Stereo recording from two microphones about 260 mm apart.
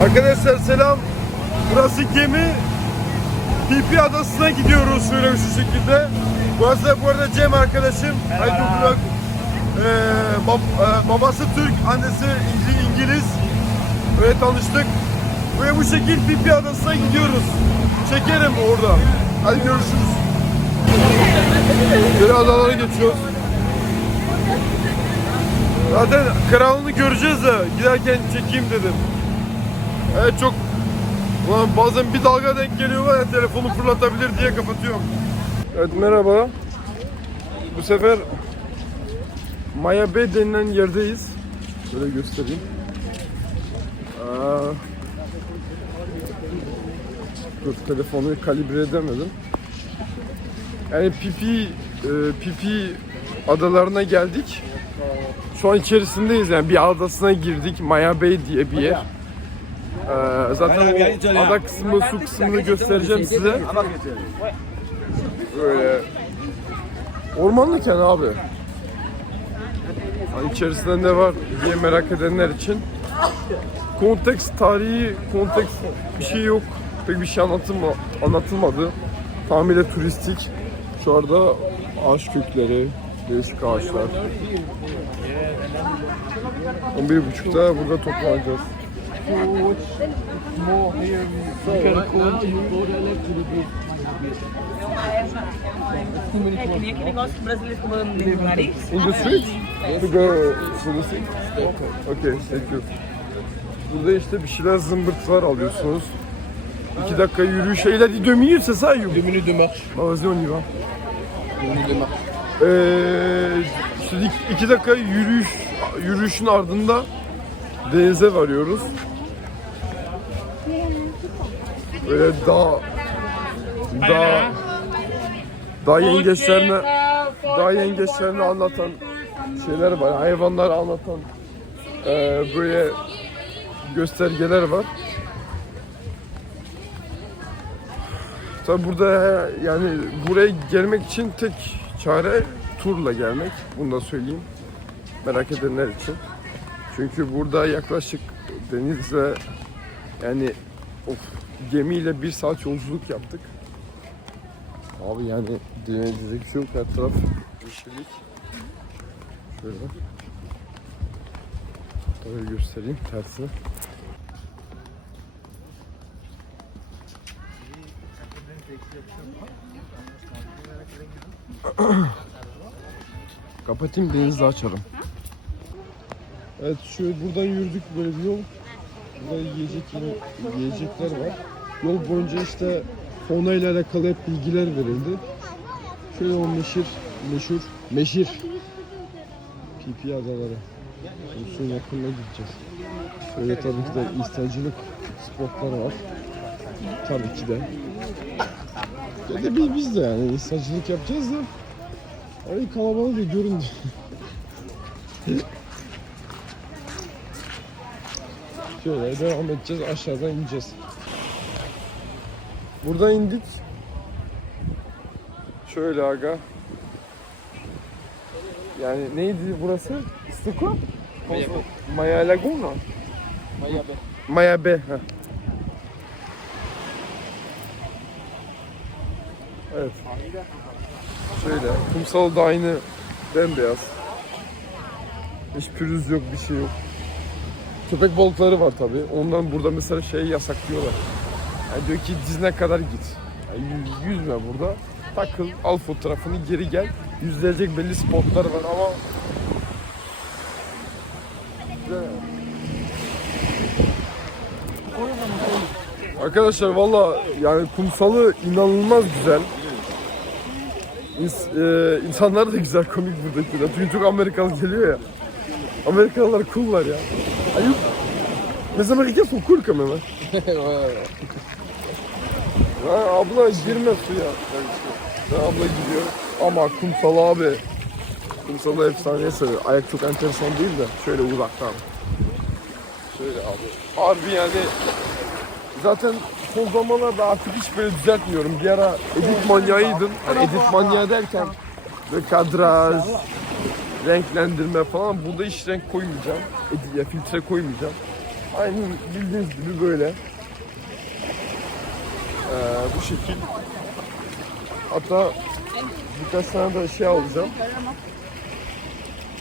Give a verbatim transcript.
Arkadaşlar selam. Burası gemi. Pipi Adası'na gidiyoruz şöyle şu şekilde. Burası da bu arada Cem arkadaşım. Haydi okurak. Ee, bab e, babası Türk, annesi İngiliz. Öyle tanıştık. Ve bu şekilde Pipi Adası'na gidiyoruz. Çekerim orada. Hadi görüşürüz. Böyle adalara geçiyoruz. Zaten kralını göreceğiz de giderken çekeyim dedim. Evet çok ulan bazen bir dalga denk geliyor var ya, telefonu fırlatabilir diye kapatıyorum. Evet merhaba. Bu sefer Maya Bay denilen yerdeyiz. Şöyle göstereyim. Aa, dur telefonu kalibre edemedim. Yani Pipi e, Pipi adalarına geldik. Şu an içerisindeyiz yani, bir adasına girdik. Maya Bay diye bir yer. Ee, zaten o ada kısmı, su kısmını göstereceğim size. Böyle ormanlık yani abi. Yani içerisinde ne var diye merak edenler için. Konteks, tarihi konteks bir şey yok. Pek bir şey anlatılma, anlatılmadı. Tamamıyla turistik. Şu anda ağaç kökleri, değişik ağaçlar. on bir buçukta burada toplanacağız. In the street? To go to the street? Okay, thank you. Burada işte bir şeyler zımbırtılar alıyorsunuz. iki dakika yürüyüş. Il a dit deux minutes, c'est ça? deux minutes de marche. Ah, vas-y, on y va. deux minutes de marche. Ee, işte iki dakika yürüyüş, yürüyüşün ardında denize varıyoruz. Böyle dağ, dağ, dağ yengeçlerine, dağ yengeçlerini anlatan şeyler var, hayvanları anlatan e, böyle göstergeler var. Tabi burada yani buraya gelmek için tek çare turla gelmek. Bunu da söyleyeyim merak edenler için. Çünkü burada yaklaşık denizle yani of, gemiyle bir saat yolculuk yaptık. Abi yani denizde bir şey yok, her taraf yeşillik. Şöyle. Böyle göstereyim tersine. Kapatayım, denizi açalım. Evet, şöyle buradan yürüdük, böyle bir yol. Burada yiyecek yine yiyecekler var. Yol boyunca işte fauna ile alakalı hep bilgiler verildi. Şöyle o meşhur, meşhur, meşhur Pipi adaları. Suyun yakınına gideceğiz. Şöyle tabii ki de ihtiyaçlık spotları var. Tabii ki de. Ya da biz de yani ihtiyaçlık yapacağız da. Ay kalabalık da göründü. Şöyle devam edeceğiz, aşağıdan ineceğiz. Buradan indik. Şöyle aga. Yani neydi burası? İstiko? Maya Laguna? Maya Bay. Maya Bay. Evet. Şöyle, kumsal da aynı bembeyaz. Hiç pürüz yok, bir şey yok. Köpek balıkları var tabi. Ondan burada mesela şey yasaklıyorlar. Yani diyor ki dizine kadar git. Yani yüzme burada. Takıl, al fotoğrafını, geri gel. Yüzülecek belli spotlar var ama arkadaşlar valla yani kumsalı inanılmaz güzel. İns e, insanlar da güzel, komik buradakiler. Çünkü çok Amerikalı geliyor ya. Amerikalılar cool'lar ya. Ayup. Les Américains sont cool quand même. Ha, abla girme suya. Abla gidiyor. Ama kumsal abi. Kumsalı efsaneye seviyor. Ayak çok enteresan değil de şöyle uzaktan. Şöyle abi. Harbi yani. Zaten son zamanlarda artık hiç böyle düzeltmiyorum. Bir ara edit manyağıydım. Yani edit manyağı derken böyle kadraj, renklendirme falan. Burada hiç renk koymayacağım. Edit ya filtre koymayacağım. Aynı bildiğiniz gibi böyle. Ee, bu şekil. Hatta birkaç tane de şey alacağım.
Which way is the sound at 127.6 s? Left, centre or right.
Centre.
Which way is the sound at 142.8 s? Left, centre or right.
Centre.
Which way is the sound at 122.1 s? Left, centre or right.
Centre.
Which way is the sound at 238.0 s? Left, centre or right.
Right.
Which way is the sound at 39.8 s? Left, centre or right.
Centre.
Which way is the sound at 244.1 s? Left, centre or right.
Centre.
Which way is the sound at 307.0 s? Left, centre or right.
Centre.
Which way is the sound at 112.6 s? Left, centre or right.
Centre.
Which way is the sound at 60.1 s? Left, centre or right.
Centre.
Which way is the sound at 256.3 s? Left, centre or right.
Centre.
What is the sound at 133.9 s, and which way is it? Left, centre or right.
Speech, centre.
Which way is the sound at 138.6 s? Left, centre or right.
Centre.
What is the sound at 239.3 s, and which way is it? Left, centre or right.
Speech, centre.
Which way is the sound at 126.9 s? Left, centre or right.
Centre.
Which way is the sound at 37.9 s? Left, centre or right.
Centre.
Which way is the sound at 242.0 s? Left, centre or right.
Centre.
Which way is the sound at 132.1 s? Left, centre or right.
Centre.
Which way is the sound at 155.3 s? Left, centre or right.
Centre.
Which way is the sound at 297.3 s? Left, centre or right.
Centre.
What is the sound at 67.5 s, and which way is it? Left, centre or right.
Speech, centre.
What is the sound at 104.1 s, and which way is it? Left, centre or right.
Speech, centre.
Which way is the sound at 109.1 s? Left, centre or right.
Right.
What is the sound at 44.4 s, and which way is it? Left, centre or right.
Speech, centre.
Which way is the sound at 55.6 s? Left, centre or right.
Centre.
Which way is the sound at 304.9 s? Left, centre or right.
Centre.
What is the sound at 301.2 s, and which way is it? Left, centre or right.
Waves, right.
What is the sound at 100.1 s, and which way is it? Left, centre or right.
Speech, centre.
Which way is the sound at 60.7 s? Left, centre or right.
Left.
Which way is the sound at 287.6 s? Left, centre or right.
Centre.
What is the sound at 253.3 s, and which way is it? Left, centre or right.
Waves, right.